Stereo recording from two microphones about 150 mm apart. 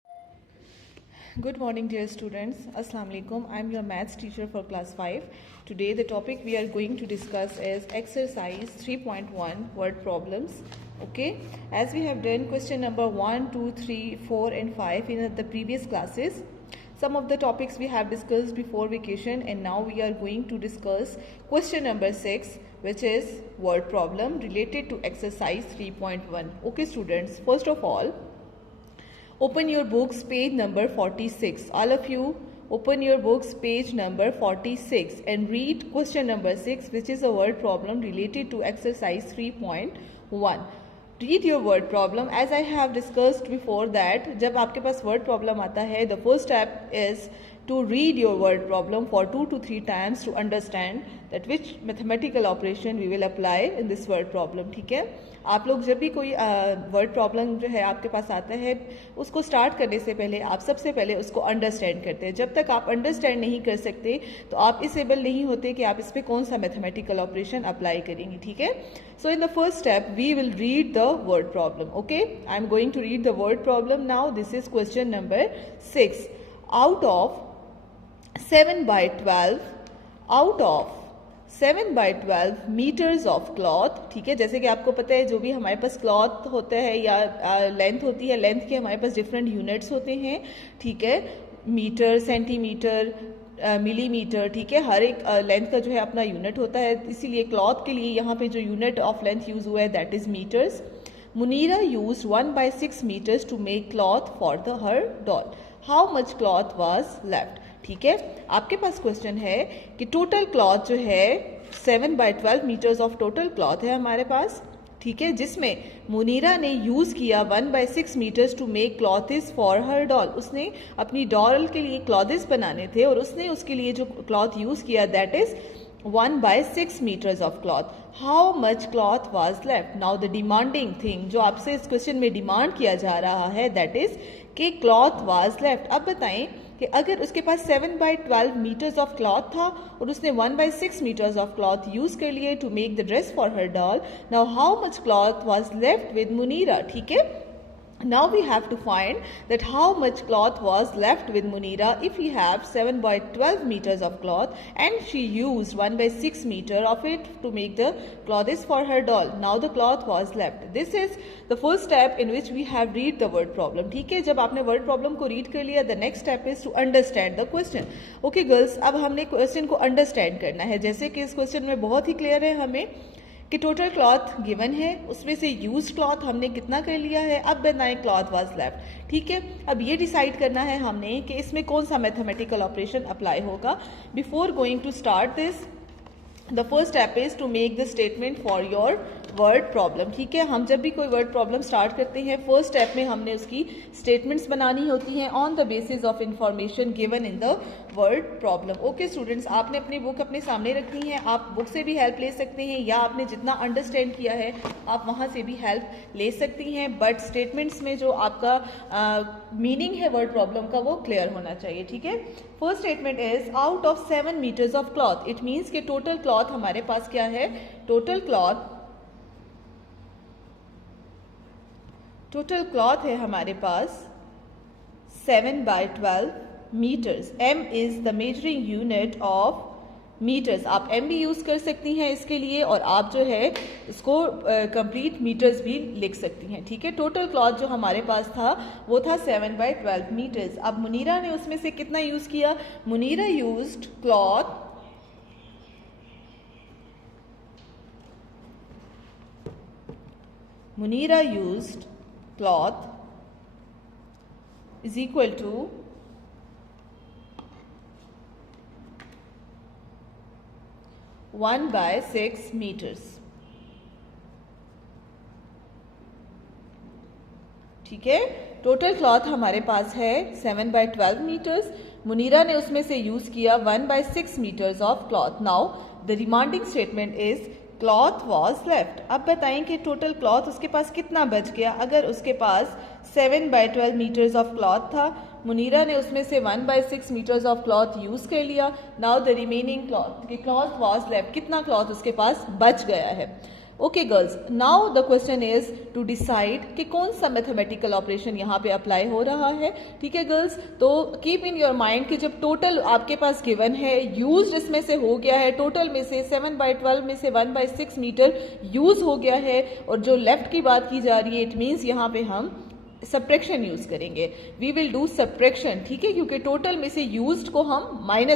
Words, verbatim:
Good morning dear students. Assalamu alaikum. I am your maths teacher for class five. Today the topic we are going to discuss is exercise three point one word problems. Okay, as we have done question number one, two, three, four and five in the previous classes. Some of the topics we have discussed before vacation, and now we are going to discuss question number six, which is word problem related to exercise three point one. Okay students, first of all, open your books page number forty-six. All of you open your books page number forty-six and read question number six, which is a word problem related to exercise three point one. Read your word problem. As I have discussed before that जब आपके पास word problem आता है, the first step is to read your word problem for two to three times to understand that which mathematical operation we will apply in this word problem. ठीक है, आप लोग जब भी कोई वर्ड प्रॉब्लम जो है आपके पास आता है, उसको स्टार्ट करने से पहले आप सबसे पहले उसको अंडरस्टैंड करते हैं. जब तक आप अंडरस्टैंड नहीं कर सकते तो आप इस एबल नहीं होते कि आप इस पर कौन सा मैथमेटिकल ऑपरेशन अप्लाई करेंगे. ठीक है, सो in the first step we will read the word problem. Okay, I am going to read the word problem now. This is question number six. Out of seven by twelve, out of seven by twelve meters of cloth. ठीक है, जैसे कि आपको पता है जो भी हमारे पास क्लॉथ होता है या लेंथ होती है, लेंथ के हमारे पास डिफरेंट यूनिट्स होते हैं. ठीक है, मीटर, सेंटीमीटर, मिलीमीटर. ठीक है, हर एक लेंथ का जो है अपना यूनिट होता है, इसीलिए क्लॉथ के लिए यहाँ पे जो यूनिट ऑफ लेंथ यूज हुआ है that is metres. Munira used one by six metres to make cloth for the her doll. How much cloth was left. ठीक है, आपके पास क्वेश्चन है कि टोटल क्लॉथ जो है seven by twelve metres of total cloth है हमारे पास. ठीक है, जिसमें मुनीरा ने यूज किया one by six metres to make clothes for her doll. उसने अपनी डॉल के लिए क्लॉथेस बनाने थे और उसने उसके लिए जो क्लॉथ यूज किया that is one by six metres of cloth. How much cloth was left. Now the demanding thing जो आपसे इस क्वेश्चन में डिमांड किया जा रहा है दैट इज कि क्लॉथ वाज लेफ्ट. अब बताएं कि अगर उसके पास seven by twelve metres of cloth था और उसने one by six metres of cloth use कर लिए to make the dress for her doll. Now how much cloth was left with Munira. ठीक है, now we have to find that how much cloth was left with Munira if we have seven by twelve meters of cloth and she used one by six meter of it to make the clothes for her doll. Now the cloth was left. This is the first step in which we have read the word problem. ठीक है, जब आपने word problem को read कर लिया, the next step is to understand the question. Okay girls, अब हमने question को अंडरस्टैंड करना है। जैसे कि इस क्वेश्चन में बहुत ही क्लियर है हमें कि टोटल क्लॉथ गिवन है, उसमें से यूज्ड क्लॉथ हमने कितना कर लिया है, अब बनाए क्लॉथ वाज लेफ्ट। ठीक है, अब ये डिसाइड करना है हमने कि इसमें कौन सा मैथमेटिकल ऑपरेशन अप्लाई होगा। Before going to start this, the first step is to make the statement for your word problem. ठीक है, हम जब भी कोई वर्ड प्रॉब्लम स्टार्ट करते हैं, फर्स्ट स्टेप में हमने उसकी स्टेटमेंट्स बनानी होती हैं on the basis of information given in the word problem. Okay students, आपने अपनी बुक अपने सामने रखनी है, आप बुक से भी हेल्प ले सकते हैं या आपने जितना अंडरस्टैंड किया है आप वहाँ से भी हेल्प ले सकती हैं, बट स्टेटमेंट्स में जो आपका मीनिंग है वर्ड प्रॉब्लम का वो क्लियर होना चाहिए। ठीक है, first statement is out of seven metres of cloth, it means कि टोटल क्लॉथ हमारे पास क्या है, टोटल क्लॉथ टोटल क्लॉथ है हमारे पास seven by twelve metres. M is the measuring unit of metres, आप एम भी यूज कर सकती हैं इसके लिए, और आप जो है इसको कंप्लीट मीटर्स भी लिख सकती हैं। ठीक है, टोटल क्लॉथ जो हमारे पास था वो था सेवन बाई ट्वेल्व मीटर्स। अब मुनीरा ने उसमें से कितना यूज किया, Munira used cloth Munira used cloth is equal to one by six meters। ठीक है, टोटल क्लॉथ हमारे पास है seven by twelve metres, Munira ने उसमें से यूज किया one by six metres of cloth. Now the reminding statement is cloth was left. अब बताएं कि टोटल क्लॉथ उसके पास कितना बच गया। अगर उसके पास seven by twelve metres of cloth था, मुनीरा ने उसमें से one by six metres of cloth use कर लिया। नाउ द रिमेनिंग क्लॉथ कि क्लॉथ वॉज लेफ्ट, कितना क्लॉथ उसके पास बच गया है। Okay girls, now the question is to decide कि कौन सा मैथमेटिकल ऑपरेशन यहाँ पे अप्लाई हो रहा है। ठीक है गर्ल्स, तो कीप इन योर माइंड कि जब टोटल आपके पास गिवन है, यूज इसमें से हो गया है, टोटल में से सेवन बाई ट्वेल्व में से one by six metre use हो गया है, और जो लेफ्ट की बात की जा रही है, इट मीन्स यहाँ पे हम सब्ट्रैक्शन यूज करेंगे। We will do subtraction. ठीक है, क्योंकि टोटल में से यूज्ड को हम माइनस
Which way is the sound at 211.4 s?
35° left (ahead or behind).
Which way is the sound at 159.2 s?
50° left (ahead or behind).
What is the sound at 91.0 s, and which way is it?
A woman's voice, 50° left (ahead or behind).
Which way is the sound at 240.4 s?
40° left (ahead or behind).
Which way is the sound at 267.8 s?
45° left (ahead or behind).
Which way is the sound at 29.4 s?
50° left (ahead or behind).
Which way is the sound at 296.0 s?
45° left (ahead or behind).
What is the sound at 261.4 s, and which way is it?
A woman's voice, 45° left (ahead or behind).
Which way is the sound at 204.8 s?
60° left (ahead or behind).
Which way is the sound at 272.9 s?
40° left (ahead or behind).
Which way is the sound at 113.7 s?
50° left (ahead or behind).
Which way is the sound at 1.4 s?
50° left (ahead or behind).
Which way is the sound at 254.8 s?
45° left (ahead or behind).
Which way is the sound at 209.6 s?
70° left (ahead or behind).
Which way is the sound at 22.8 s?
60° left (ahead or behind).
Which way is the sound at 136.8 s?
50° left (ahead or behind).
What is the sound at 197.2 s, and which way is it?
A woman's voice, 60° left (ahead or behind).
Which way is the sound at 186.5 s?
50° left (ahead or behind).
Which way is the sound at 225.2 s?
45° left (ahead or behind).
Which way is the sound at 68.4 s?
50° left (ahead or behind).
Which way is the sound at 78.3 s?
50° left (ahead or behind).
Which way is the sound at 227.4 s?
45° left (ahead or behind).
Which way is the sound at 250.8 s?
55° left (ahead or behind).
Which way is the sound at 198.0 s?
50° left (ahead or behind).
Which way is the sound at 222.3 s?
50° left (ahead or behind).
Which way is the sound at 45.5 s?
50° left (ahead or behind).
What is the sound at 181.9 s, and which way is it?
A woman's voice, 50° left (ahead or behind).